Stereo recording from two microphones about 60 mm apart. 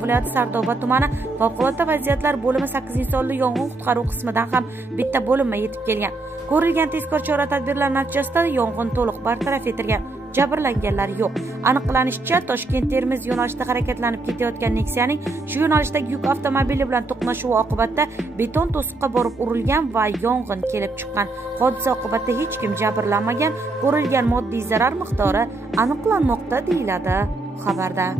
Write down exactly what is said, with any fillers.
Viloyati Sardoba tumani favqulodda vaziyatlar bo'limi sakkizinchi sonli yong'in qutqaruv qismidan ham bitta bo'linma yetib kelgan. Ko'rilgan tezkor chora-tadbirlar natijasida yong'in to'liq bartaraf etilgan. Jabrlanganlar yo'q. Aniqlanishicha, Toshkent-Termiz yo'nalishida harakatlanib ketayotgan Nexia'ning shu yo'nalishdagi yuk avtomobili bilan to'qnashuvi oqibatida beton to'siqqa borib urilgan va yong'in kelib chiqqan. Hodisa oqibatida hech kim jabrlanmagan. Ko'rilgan moddiy zarar miqdori aniqlanmoqda deyiladi xabarda.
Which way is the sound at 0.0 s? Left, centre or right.
Right.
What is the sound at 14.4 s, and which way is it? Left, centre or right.
A woman's voice, right.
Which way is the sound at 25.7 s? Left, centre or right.
Right.